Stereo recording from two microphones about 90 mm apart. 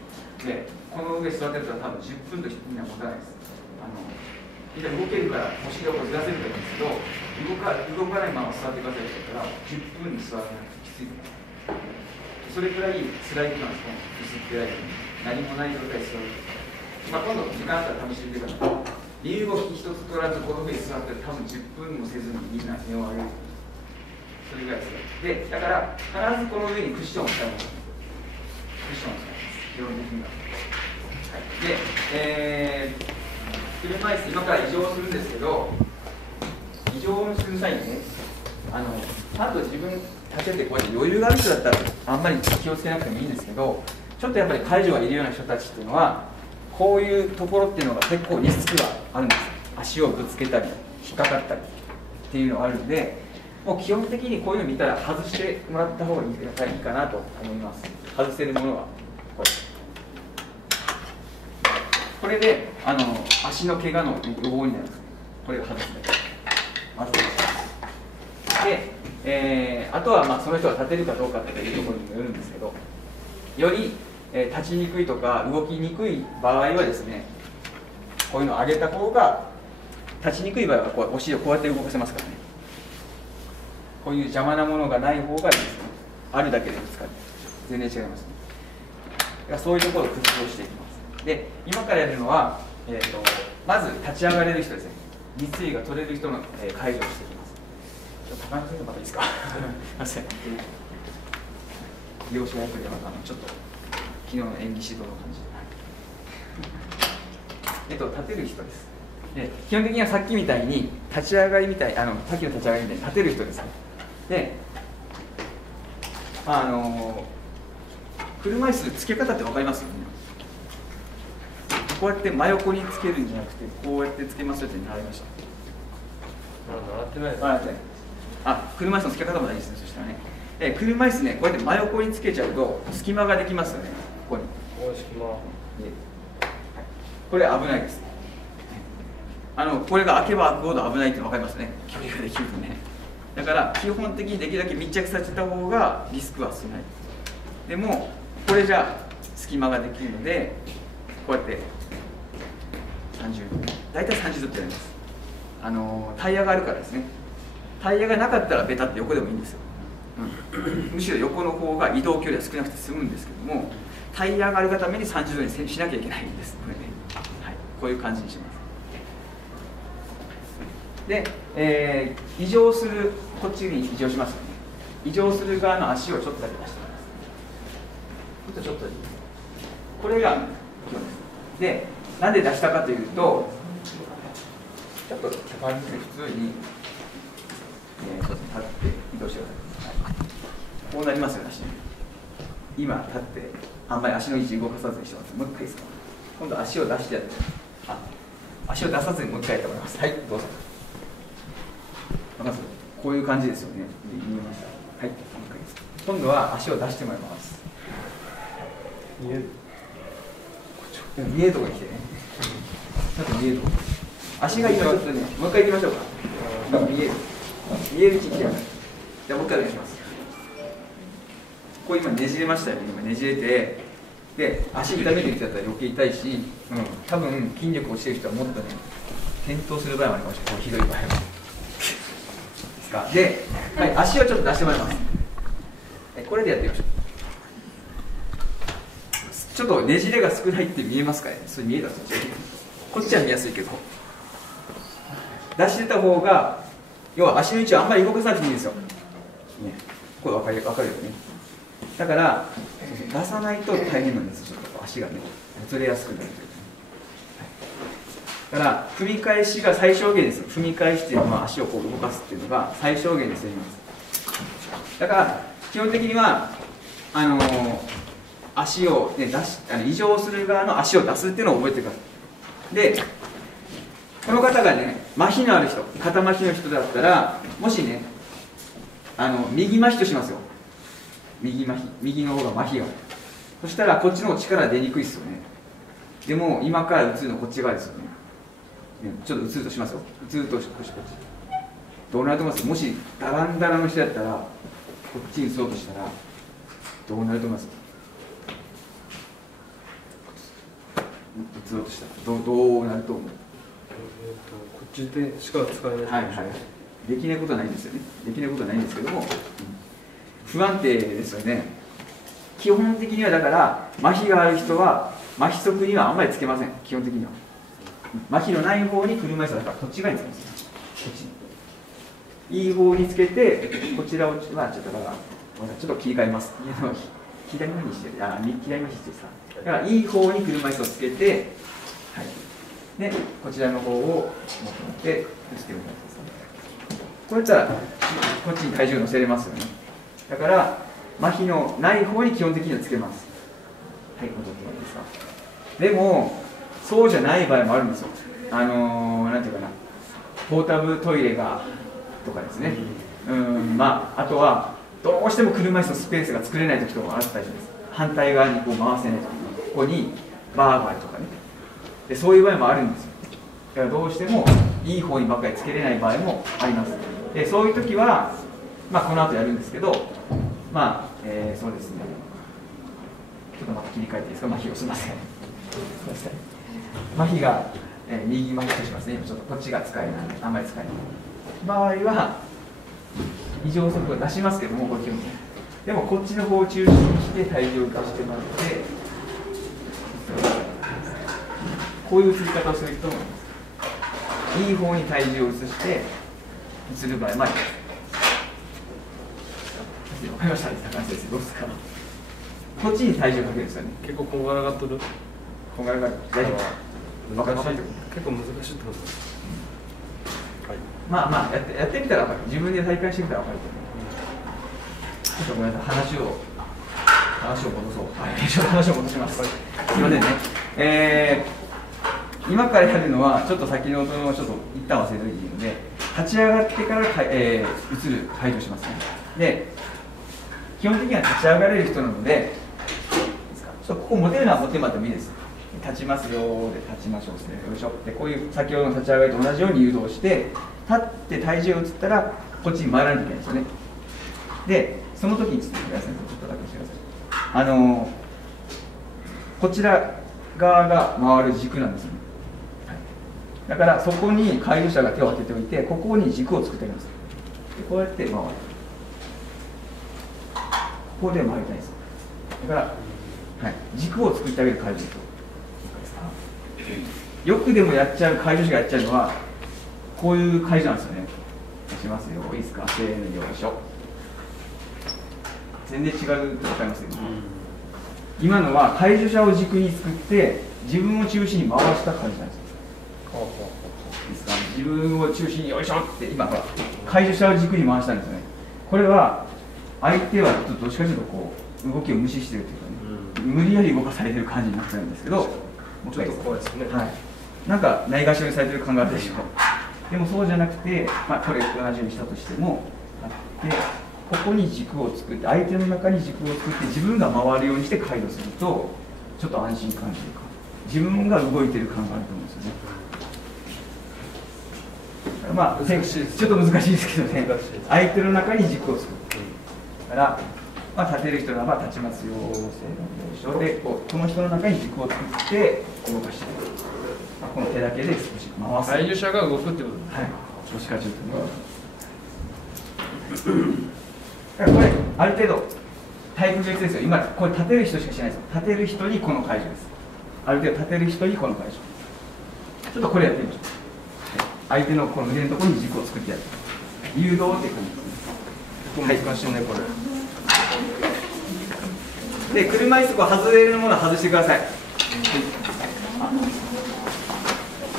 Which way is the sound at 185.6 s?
5° left (ahead or behind).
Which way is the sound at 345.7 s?
10° left (ahead or behind).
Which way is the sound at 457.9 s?
Centre (ahead or behind).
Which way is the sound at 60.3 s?
Centre (ahead or behind).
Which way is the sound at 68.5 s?
35° left (ahead or behind).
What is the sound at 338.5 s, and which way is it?
Speech, 5° left (ahead or behind).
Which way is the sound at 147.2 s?
Centre (ahead or behind).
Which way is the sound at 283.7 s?
15° left (ahead or behind).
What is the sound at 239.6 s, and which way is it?
A man's voice, 25° left (ahead or behind).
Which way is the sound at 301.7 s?
25° left (ahead or behind).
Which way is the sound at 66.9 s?
35° left (ahead or behind).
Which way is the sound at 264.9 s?
10° left (ahead or behind).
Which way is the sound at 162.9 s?
Centre (ahead or behind).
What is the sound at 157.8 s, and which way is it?
Speech, 5° left (ahead or behind).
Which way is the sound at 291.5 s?
10° left (ahead or behind).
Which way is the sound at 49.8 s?
20° left (ahead or behind).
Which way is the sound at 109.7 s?
15° left (ahead or behind).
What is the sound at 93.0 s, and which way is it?
Typewriter, 5° left (ahead or behind).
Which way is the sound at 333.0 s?
5° left (ahead or behind).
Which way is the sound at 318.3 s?
10° left (ahead or behind).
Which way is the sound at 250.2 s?
20° left (ahead or behind).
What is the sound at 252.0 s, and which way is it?
Speech, 15° left (ahead or behind).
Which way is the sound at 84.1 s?
5° left (ahead or behind).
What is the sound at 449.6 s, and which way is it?
Speech, centre (ahead or behind).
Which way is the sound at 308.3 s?
15° left (ahead or behind).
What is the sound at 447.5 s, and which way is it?
Speech, centre (ahead or behind).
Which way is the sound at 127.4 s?
Centre (ahead or behind).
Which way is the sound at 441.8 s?
Centre (ahead or behind).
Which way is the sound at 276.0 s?
15° left (ahead or behind).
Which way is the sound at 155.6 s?
5° left (ahead or behind).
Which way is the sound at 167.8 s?
5° left (ahead or behind).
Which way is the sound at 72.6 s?
20° left (ahead or behind).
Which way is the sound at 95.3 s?
5° left (ahead or behind).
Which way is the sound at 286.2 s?
10° left (ahead or behind).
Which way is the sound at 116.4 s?
5° left (ahead or behind).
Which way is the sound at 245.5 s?
15° left (ahead or behind).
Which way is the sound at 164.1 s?
5° left (ahead or behind).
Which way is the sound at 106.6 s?
5° left (ahead or behind).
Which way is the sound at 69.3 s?
5° left (ahead or behind).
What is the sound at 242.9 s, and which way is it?
A man's voice, 25° left (ahead or behind).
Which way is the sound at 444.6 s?
Centre (ahead or behind).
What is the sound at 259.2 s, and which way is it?
Speech, 20° left (ahead or behind).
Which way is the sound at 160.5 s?
5° left (ahead or behind).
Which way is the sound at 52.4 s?
5° left (ahead or behind).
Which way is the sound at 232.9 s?
15° left (ahead or behind).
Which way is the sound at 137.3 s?
Centre (ahead or behind).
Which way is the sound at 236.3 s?
10° left (ahead or behind).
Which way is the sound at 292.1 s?
15° left (ahead or behind).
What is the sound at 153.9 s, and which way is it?
Speech, 5° left (ahead or behind).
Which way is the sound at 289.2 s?
15° left (ahead or behind).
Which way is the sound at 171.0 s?
5° right (ahead or behind).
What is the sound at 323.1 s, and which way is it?
Speech, 10° left (ahead or behind).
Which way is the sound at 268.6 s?
5° left (ahead or behind).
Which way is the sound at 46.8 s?
10° left (ahead or behind).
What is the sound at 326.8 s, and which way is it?
Speech, 15° left (ahead or behind).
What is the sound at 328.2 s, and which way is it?
Speech, 15° left (ahead or behind).